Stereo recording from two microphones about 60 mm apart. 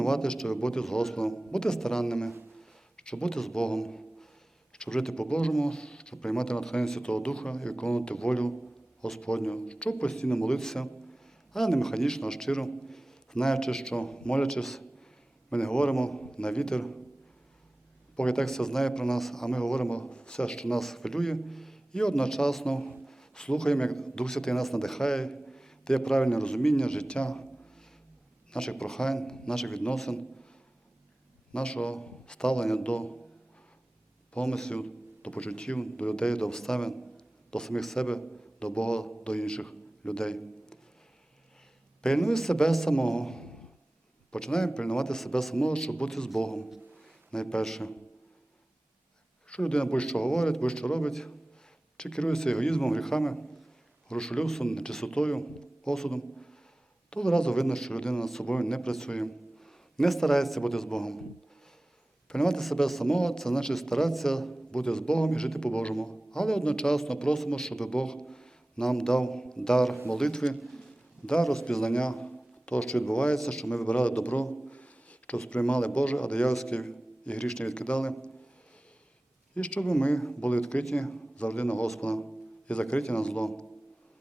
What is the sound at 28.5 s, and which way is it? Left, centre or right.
A man's voice, centre.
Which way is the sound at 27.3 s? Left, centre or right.
Centre.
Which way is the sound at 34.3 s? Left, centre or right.
Centre.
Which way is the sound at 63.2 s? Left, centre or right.
Centre.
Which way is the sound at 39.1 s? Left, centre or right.
Centre.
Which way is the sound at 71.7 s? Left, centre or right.
Centre.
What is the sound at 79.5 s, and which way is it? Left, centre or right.
A man's voice, centre.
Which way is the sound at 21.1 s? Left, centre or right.
Centre.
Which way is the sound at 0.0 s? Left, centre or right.
Centre.